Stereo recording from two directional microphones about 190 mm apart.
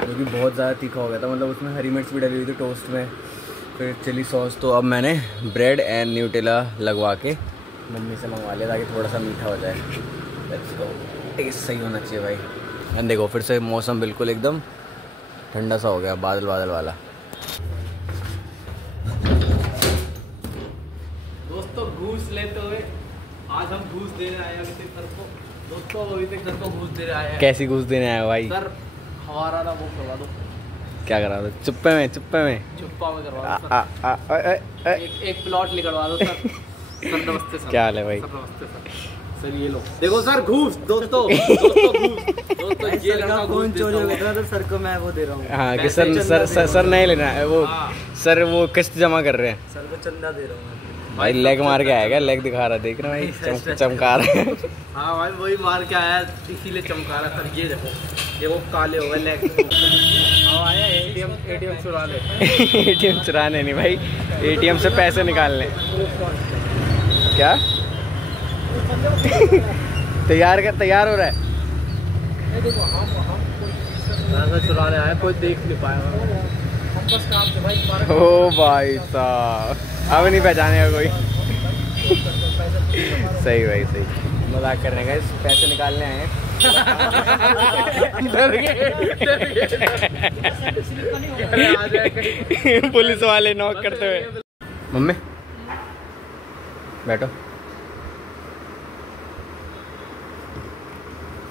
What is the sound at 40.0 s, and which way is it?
A man's voice, 15° left (ahead or behind).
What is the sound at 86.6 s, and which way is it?
Speech, 60° right (ahead or behind).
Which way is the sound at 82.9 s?
10° right (ahead or behind).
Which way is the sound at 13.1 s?
Centre (ahead or behind).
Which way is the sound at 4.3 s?
15° right (ahead or behind).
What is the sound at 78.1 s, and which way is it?
Speech, 5° right (ahead or behind).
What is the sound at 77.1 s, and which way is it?
Speech, 55° right (ahead or behind).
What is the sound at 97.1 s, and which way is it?
Speech, 5° right (ahead or behind).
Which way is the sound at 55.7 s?
Centre (ahead or behind).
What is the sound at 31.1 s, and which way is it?
Speech, 5° right (ahead or behind).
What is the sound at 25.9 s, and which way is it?
Speech, 5° right (ahead or behind).